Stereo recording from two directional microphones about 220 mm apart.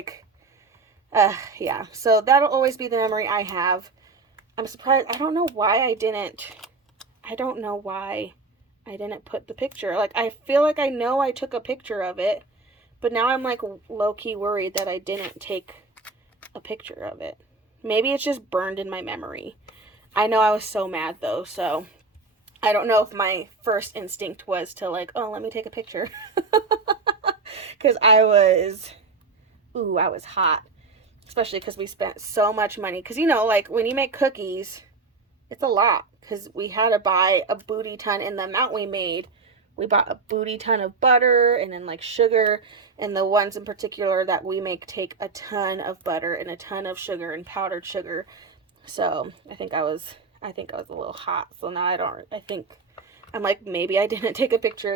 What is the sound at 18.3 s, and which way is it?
A woman's voice, 5° right (ahead or behind).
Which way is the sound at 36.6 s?
15° right (ahead or behind).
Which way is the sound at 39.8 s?
30° right (ahead or behind).